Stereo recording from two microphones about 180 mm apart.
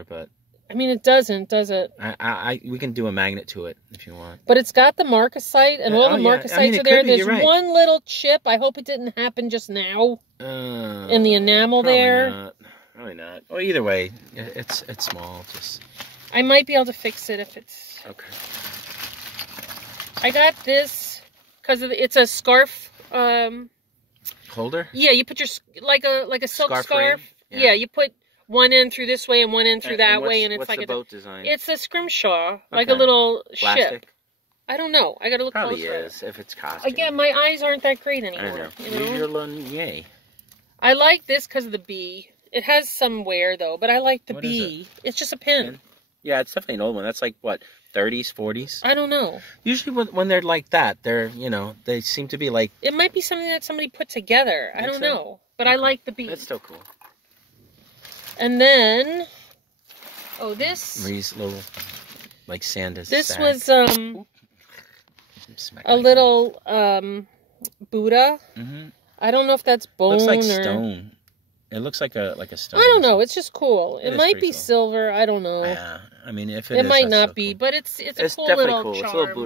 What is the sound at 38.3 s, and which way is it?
Speech, 20° right (ahead or behind).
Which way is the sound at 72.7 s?
75° right (ahead or behind).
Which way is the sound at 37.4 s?
70° right (ahead or behind).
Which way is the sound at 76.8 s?
80° right.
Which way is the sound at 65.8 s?
65° right (ahead or behind).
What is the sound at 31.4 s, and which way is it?
Speech, 75° right (ahead or behind).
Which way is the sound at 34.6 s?
60° right (ahead or behind).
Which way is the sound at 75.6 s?
25° right (ahead or behind).